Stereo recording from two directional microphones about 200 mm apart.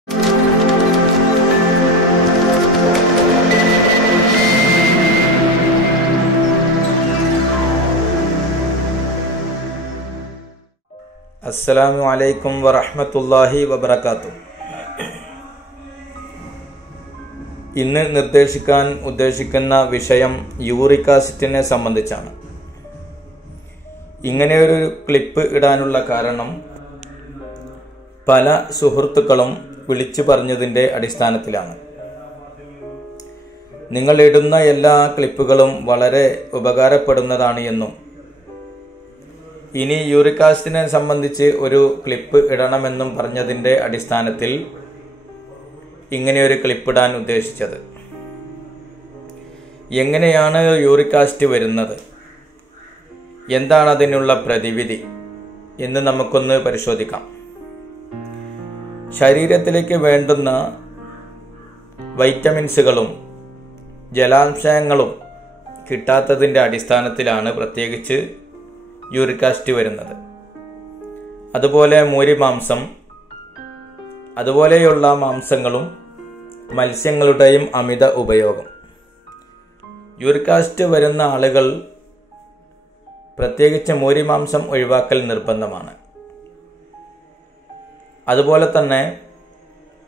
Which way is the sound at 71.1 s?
10° left (ahead or behind).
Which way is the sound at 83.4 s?
15° left (ahead or behind).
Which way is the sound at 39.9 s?
Centre (ahead or behind).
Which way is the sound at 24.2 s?
15° left (ahead or behind).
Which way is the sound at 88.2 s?
10° left (ahead or behind).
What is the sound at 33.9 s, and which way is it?
A man's voice, 15° left (ahead or behind).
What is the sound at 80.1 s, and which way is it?
A man's voice, 5° left (ahead or behind).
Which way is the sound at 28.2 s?
10° left (ahead or behind).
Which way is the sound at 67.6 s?
5° left (ahead or behind).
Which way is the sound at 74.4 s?
10° left (ahead or behind).